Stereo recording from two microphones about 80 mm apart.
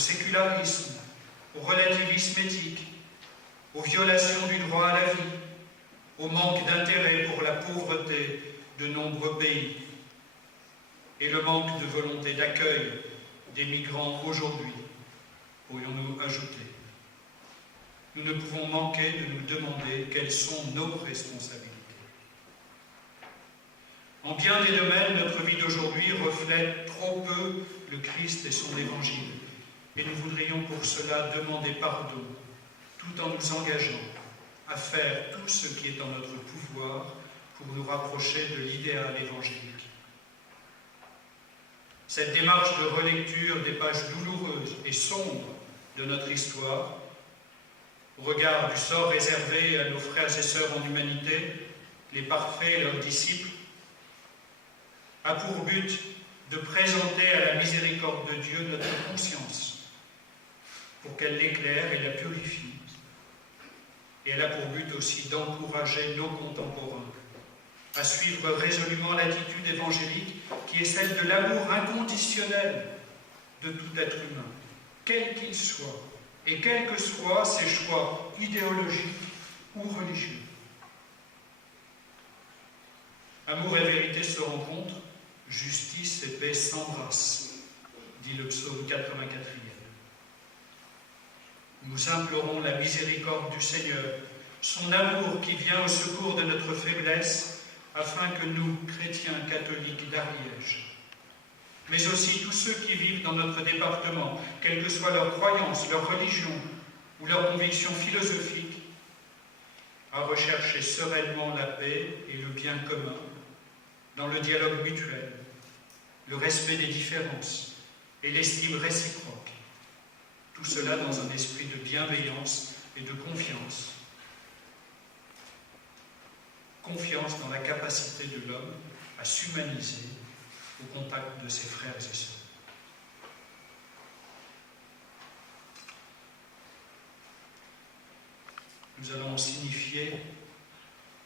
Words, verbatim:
au sécularisme, au relativisme éthique, aux violations du droit à la vie, au manque d'intérêt pour la pauvreté de nombreux pays et le manque de volonté d'accueil des migrants aujourd'hui, pourrions-nous ajouter. Nous ne pouvons manquer de nous demander quelles sont nos responsabilités. En bien des domaines, notre vie d'aujourd'hui reflète trop peu le Christ et son Évangile, et nous voudrions pour cela demander pardon, tout en nous engageant à faire tout ce qui est en notre pouvoir pour nous rapprocher de l'idéal évangélique. Cette démarche de relecture des pages douloureuses et sombres de notre histoire, au regard du sort réservé à nos frères et sœurs en humanité, les parfaits et leurs disciples, a pour but de présenter à la miséricorde de Dieu notre conscience, pour qu'elle l'éclaire et la purifie. Et elle a pour but aussi d'encourager nos contemporains à suivre résolument l'attitude évangélique qui est celle de l'amour inconditionnel de tout être humain, quel qu'il soit, et quels que soient ses choix idéologiques ou religieux. Amour et vérité se rencontrent, justice et paix s'embrassent, dit le psaume quatre-vingt-quatrième. Nous implorons la miséricorde du Seigneur, son amour qui vient au secours de notre faiblesse, afin que nous, chrétiens catholiques d'Ariège, mais aussi tous ceux qui vivent dans notre département, quelles que soient leurs croyances, leur religion ou leurs convictions philosophiques, à rechercher sereinement la paix et le bien commun, dans le dialogue mutuel, le respect des différences et l'estime réciproque. Tout cela dans un esprit de bienveillance et de confiance. Confiance dans la capacité de l'homme à s'humaniser au contact de ses frères et sœurs. Nous allons signifier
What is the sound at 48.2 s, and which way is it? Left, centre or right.
A man's voice, right.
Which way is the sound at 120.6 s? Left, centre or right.
Right.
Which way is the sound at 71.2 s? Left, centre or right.
Right.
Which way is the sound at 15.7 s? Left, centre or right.
Right.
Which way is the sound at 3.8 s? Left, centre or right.
Right.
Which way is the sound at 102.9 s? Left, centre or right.
Right.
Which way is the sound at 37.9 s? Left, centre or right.
Right.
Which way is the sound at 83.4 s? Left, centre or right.
Right.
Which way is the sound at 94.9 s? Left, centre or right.
Right.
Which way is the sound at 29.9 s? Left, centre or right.
Right.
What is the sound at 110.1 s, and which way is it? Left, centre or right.
A man's voice, right.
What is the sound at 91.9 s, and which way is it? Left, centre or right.
A man's voice, right.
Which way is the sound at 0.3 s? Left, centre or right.
Right.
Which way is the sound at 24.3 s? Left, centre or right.
Right.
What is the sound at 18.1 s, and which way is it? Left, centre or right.
A man's voice, right.